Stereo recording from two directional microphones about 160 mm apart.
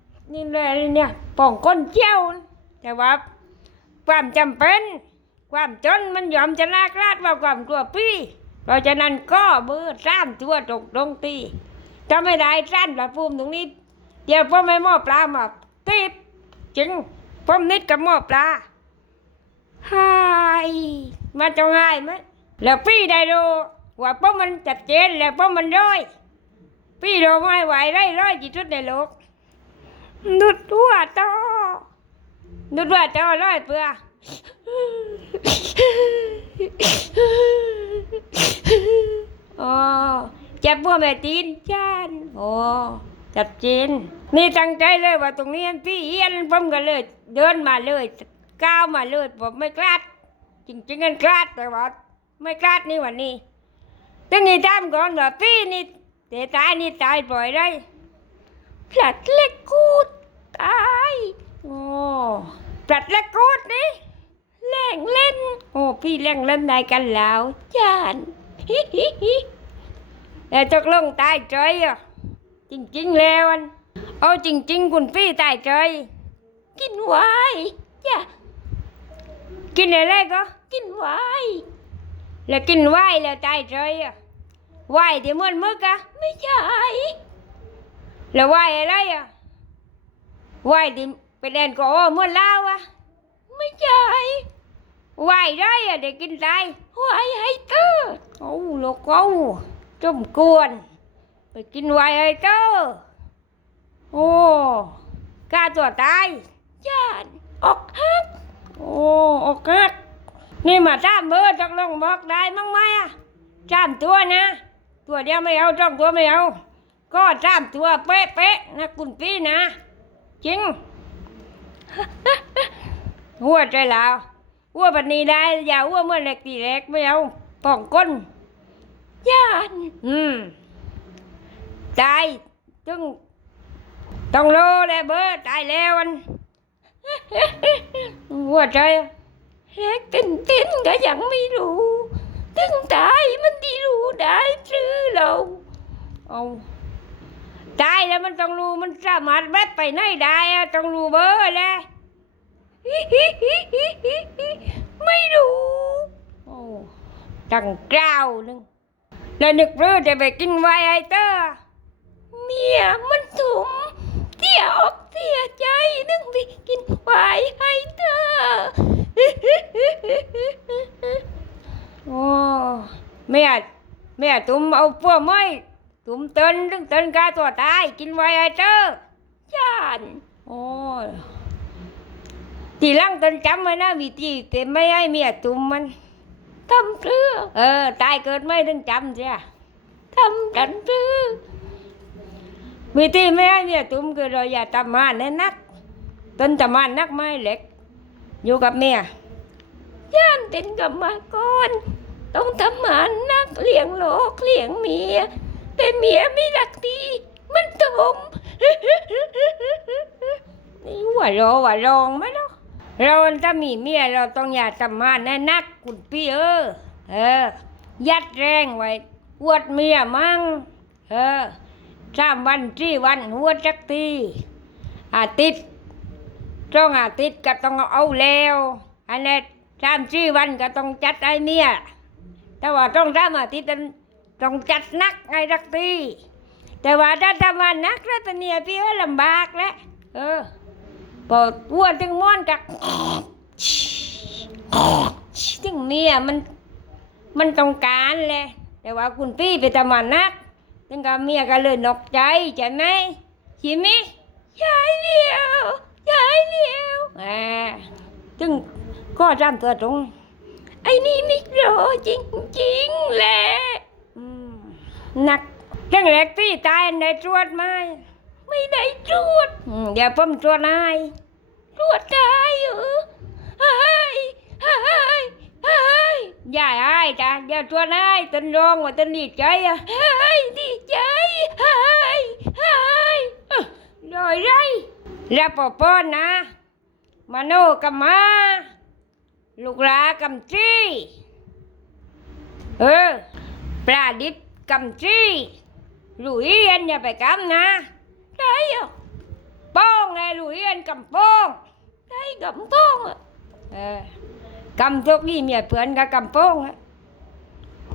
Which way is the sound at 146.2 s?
35° left (ahead or behind).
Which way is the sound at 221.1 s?
40° left (ahead or behind).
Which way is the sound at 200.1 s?
40° left (ahead or behind).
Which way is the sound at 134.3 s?
35° left (ahead or behind).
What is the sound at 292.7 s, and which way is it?
A woman's voice, 40° left (ahead or behind).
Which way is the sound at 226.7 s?
40° left (ahead or behind).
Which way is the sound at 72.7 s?
40° left (ahead or behind).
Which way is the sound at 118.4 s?
40° left (ahead or behind).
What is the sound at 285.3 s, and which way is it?
A woman's voice, 45° left (ahead or behind).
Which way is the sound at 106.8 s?
45° left (ahead or behind).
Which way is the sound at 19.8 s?
55° left (ahead or behind).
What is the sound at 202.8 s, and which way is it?
A woman's voice, 45° left (ahead or behind).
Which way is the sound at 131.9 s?
45° left (ahead or behind).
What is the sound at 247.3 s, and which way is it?
A woman's voice, 35° left (ahead or behind).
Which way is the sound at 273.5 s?
45° left (ahead or behind).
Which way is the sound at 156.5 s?
35° left (ahead or behind).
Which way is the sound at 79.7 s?
45° left (ahead or behind).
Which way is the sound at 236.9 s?
45° left (ahead or behind).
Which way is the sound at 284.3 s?
35° left (ahead or behind).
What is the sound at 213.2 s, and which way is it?
A woman's voice, 45° left (ahead or behind).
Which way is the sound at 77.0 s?
40° left (ahead or behind).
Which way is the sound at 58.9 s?
45° left (ahead or behind).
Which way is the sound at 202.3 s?
35° left (ahead or behind).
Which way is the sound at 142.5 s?
35° left (ahead or behind).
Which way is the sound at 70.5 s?
40° left (ahead or behind).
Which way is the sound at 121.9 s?
65° left (ahead or behind).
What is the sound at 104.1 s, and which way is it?
A woman's voice, 40° left (ahead or behind).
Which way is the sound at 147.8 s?
45° left (ahead or behind).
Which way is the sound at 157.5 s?
50° left (ahead or behind).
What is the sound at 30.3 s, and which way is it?
A woman's voice, 50° left (ahead or behind).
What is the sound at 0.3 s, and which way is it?
A woman's voice, 25° left (ahead or behind).